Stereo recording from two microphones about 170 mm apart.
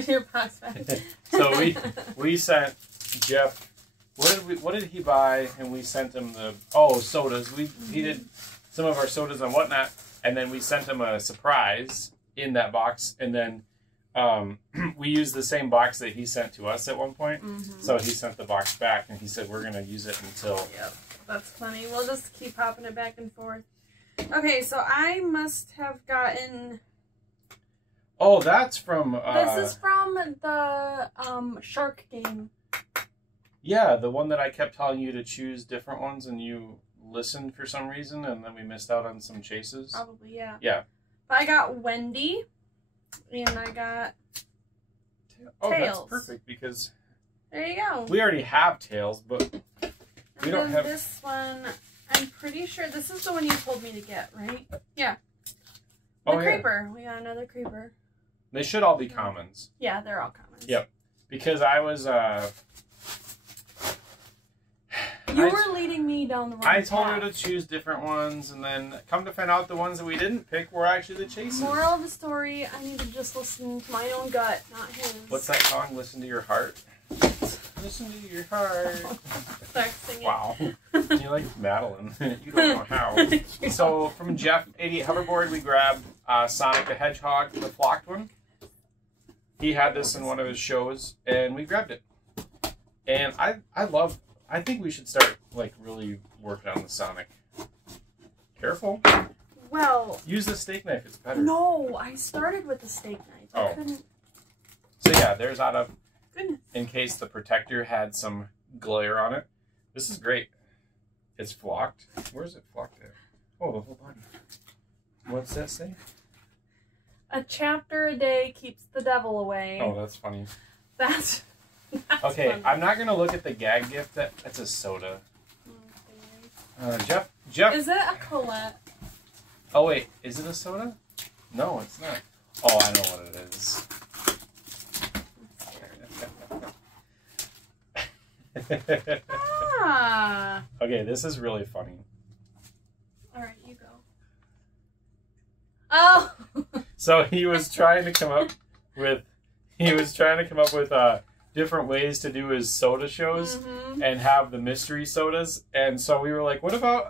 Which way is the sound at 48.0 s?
5° left (ahead or behind).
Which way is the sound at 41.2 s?
15° right (ahead or behind).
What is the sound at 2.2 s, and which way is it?
Speech, 5° left (ahead or behind).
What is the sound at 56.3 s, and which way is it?
Speech, 10° right (ahead or behind).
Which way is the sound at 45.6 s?
10° right (ahead or behind).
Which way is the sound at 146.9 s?
Centre (ahead or behind).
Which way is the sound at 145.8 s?
10° right (ahead or behind).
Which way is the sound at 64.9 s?
5° left (ahead or behind).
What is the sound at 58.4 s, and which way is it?
Speech, 5° left (ahead or behind).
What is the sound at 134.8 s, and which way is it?
Bird, 10° right (ahead or behind).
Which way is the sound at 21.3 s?
15° right (ahead or behind).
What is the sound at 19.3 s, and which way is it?
Speech, 5° left (ahead or behind).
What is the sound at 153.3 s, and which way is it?
Speech, 15° right (ahead or behind).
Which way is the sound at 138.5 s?
Centre (ahead or behind).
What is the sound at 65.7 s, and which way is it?
Speech, 10° right (ahead or behind).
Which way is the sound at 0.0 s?
15° right (ahead or behind).